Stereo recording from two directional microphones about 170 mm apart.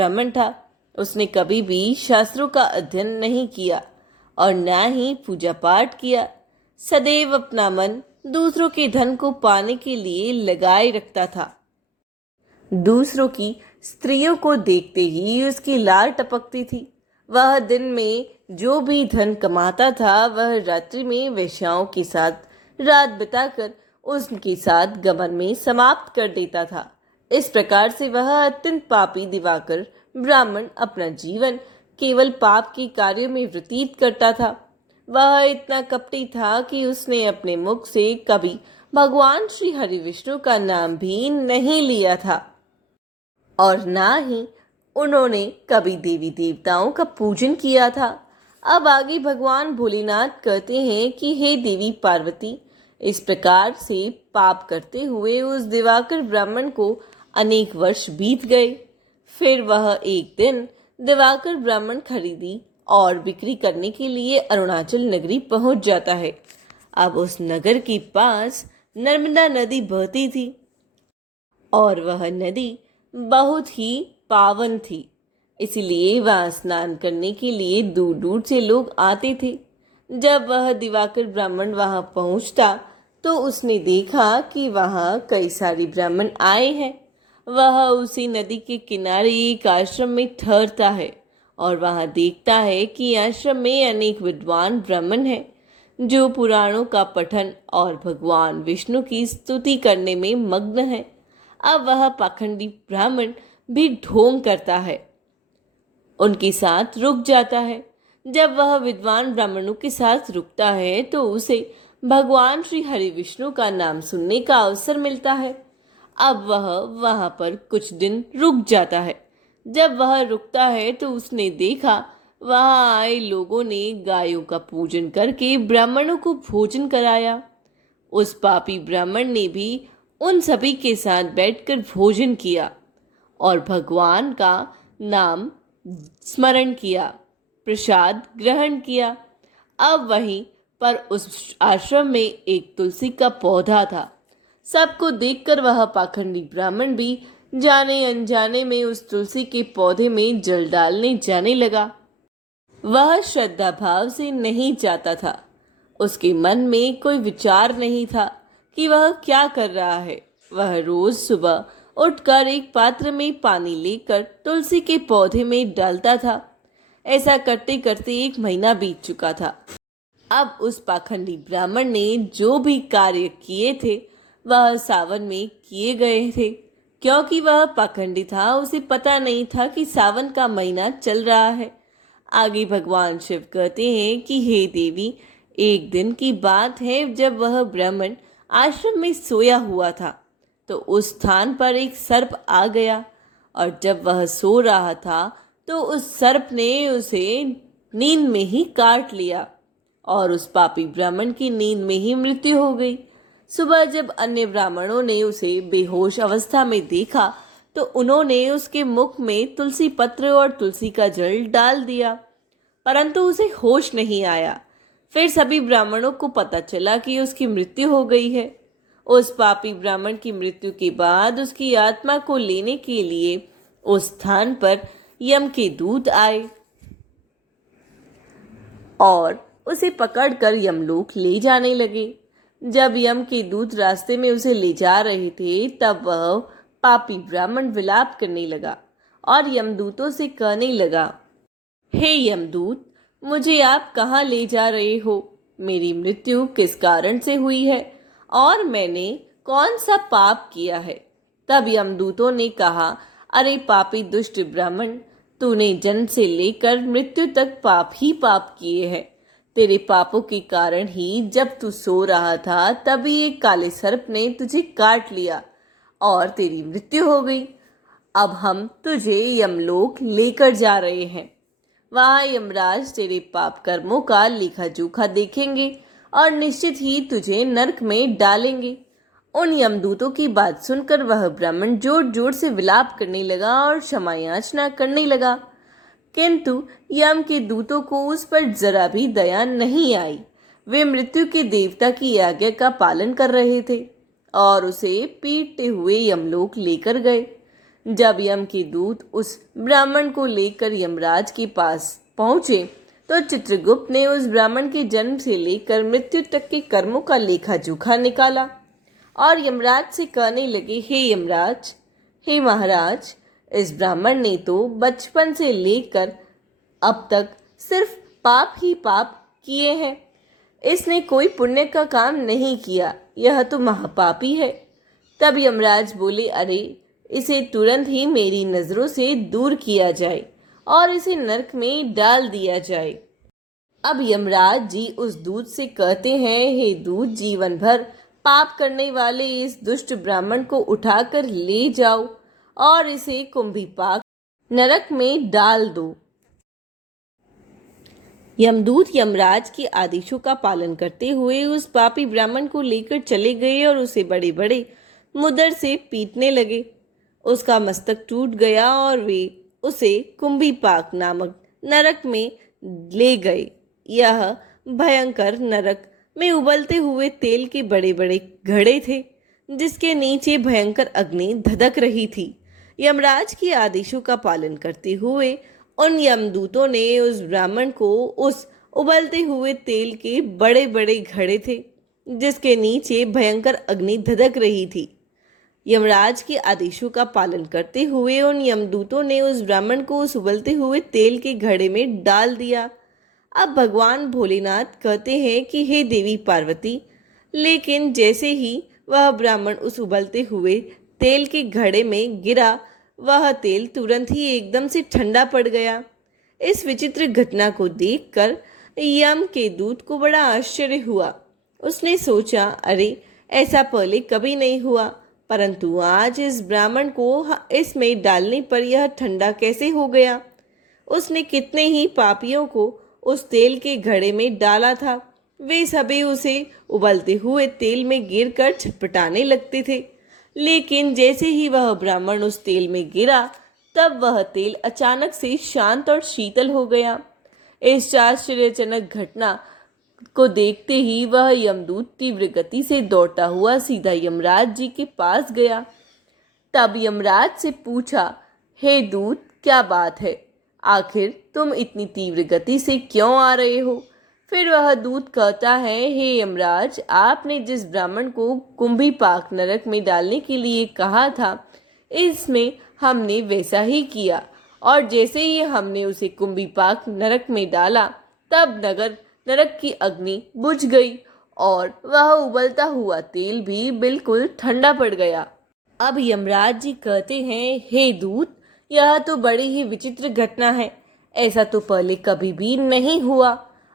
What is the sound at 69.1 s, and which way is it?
A woman's voice, 45° right (ahead or behind).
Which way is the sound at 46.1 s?
20° right (ahead or behind).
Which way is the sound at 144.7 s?
30° right (ahead or behind).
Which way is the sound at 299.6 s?
20° right (ahead or behind).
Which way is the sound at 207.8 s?
35° right (ahead or behind).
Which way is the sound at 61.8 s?
20° right (ahead or behind).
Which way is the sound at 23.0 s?
25° right (ahead or behind).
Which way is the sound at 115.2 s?
30° right (ahead or behind).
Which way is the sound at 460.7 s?
30° right (ahead or behind).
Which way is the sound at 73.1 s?
25° right (ahead or behind).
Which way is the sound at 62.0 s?
30° right (ahead or behind).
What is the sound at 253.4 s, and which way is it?
A woman's voice, 30° right (ahead or behind).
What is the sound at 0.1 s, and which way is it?
A woman's voice, 30° right (ahead or behind).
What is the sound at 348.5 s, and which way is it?
A woman's voice, 30° right (ahead or behind).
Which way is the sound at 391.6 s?
45° right (ahead or behind).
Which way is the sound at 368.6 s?
45° right (ahead or behind).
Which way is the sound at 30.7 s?
25° right (ahead or behind).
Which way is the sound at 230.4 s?
20° right (ahead or behind).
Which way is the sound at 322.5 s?
20° right (ahead or behind).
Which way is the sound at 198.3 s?
35° right (ahead or behind).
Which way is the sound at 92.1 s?
40° right (ahead or behind).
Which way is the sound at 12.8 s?
15° right (ahead or behind).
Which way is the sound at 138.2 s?
40° right (ahead or behind).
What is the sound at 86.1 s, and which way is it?
A woman's voice, 10° right (ahead or behind).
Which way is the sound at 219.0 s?
25° right (ahead or behind).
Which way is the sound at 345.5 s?
25° right (ahead or behind).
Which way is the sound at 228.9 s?
15° right (ahead or behind).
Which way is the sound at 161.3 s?
35° right (ahead or behind).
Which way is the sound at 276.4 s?
20° right (ahead or behind).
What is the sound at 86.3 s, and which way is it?
A woman's voice, 30° right (ahead or behind).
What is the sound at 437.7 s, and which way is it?
A woman's voice, 35° right (ahead or behind).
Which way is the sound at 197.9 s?
20° right (ahead or behind).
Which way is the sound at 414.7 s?
45° right (ahead or behind).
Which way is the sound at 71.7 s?
35° right (ahead or behind).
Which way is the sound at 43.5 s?
20° right (ahead or behind).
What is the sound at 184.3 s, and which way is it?
Speech, 45° right (ahead or behind).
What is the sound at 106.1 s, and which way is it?
A woman's voice, 35° right (ahead or behind).